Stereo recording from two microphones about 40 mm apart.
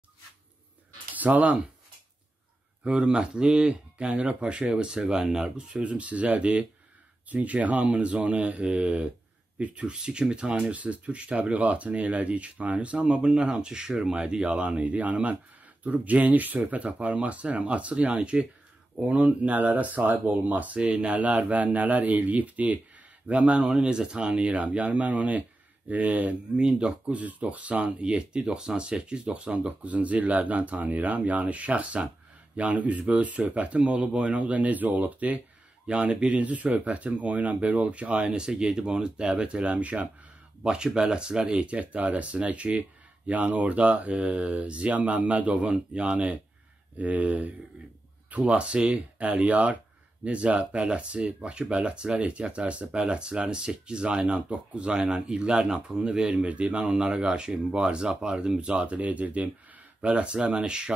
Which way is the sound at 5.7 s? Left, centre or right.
Right.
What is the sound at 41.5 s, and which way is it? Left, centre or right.
Speech, right.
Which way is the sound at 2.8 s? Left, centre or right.
Right.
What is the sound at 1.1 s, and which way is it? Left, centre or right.
Speech, right.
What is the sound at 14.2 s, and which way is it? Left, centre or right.
Speech, right.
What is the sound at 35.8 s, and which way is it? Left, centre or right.
Speech, right.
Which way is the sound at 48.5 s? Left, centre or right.
Right.